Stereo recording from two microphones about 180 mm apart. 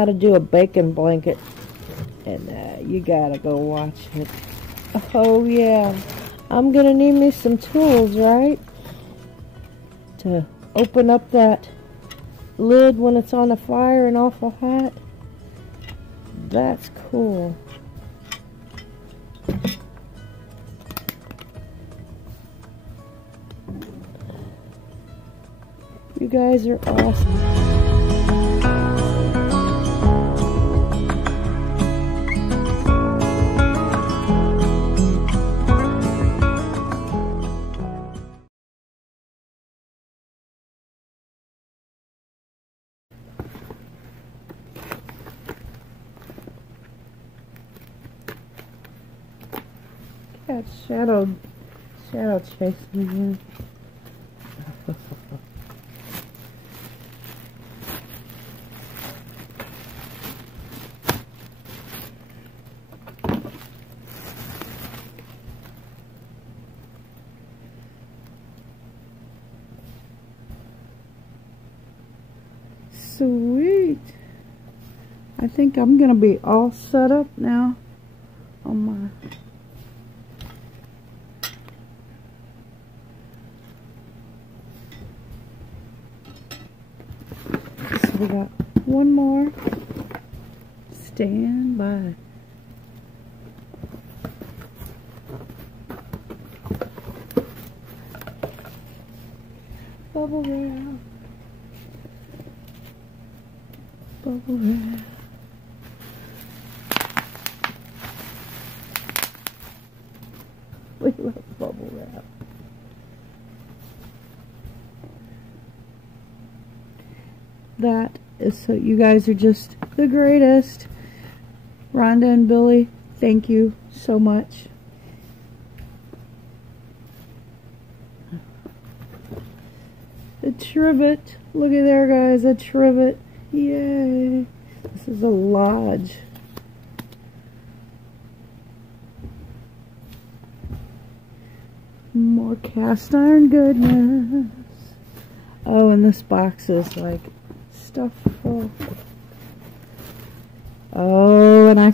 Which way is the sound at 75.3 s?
50° left (ahead or behind).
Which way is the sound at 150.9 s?
40° left (ahead or behind).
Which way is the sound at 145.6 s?
45° left (ahead or behind).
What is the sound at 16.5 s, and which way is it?
Speech, 40° left (ahead or behind).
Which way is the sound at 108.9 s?
10° left (ahead or behind).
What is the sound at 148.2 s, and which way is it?
Speech, 5° right (ahead or behind).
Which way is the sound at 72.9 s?
45° left (ahead or behind).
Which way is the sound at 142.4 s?
30° left (ahead or behind).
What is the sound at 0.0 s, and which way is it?
Speech, 30° left (ahead or behind).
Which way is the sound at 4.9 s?
40° left (ahead or behind).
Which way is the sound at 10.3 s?
40° left (ahead or behind).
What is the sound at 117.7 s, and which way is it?
A woman's voice, 50° left (ahead or behind).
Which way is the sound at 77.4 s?
5° left (ahead or behind).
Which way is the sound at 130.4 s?
45° left (ahead or behind).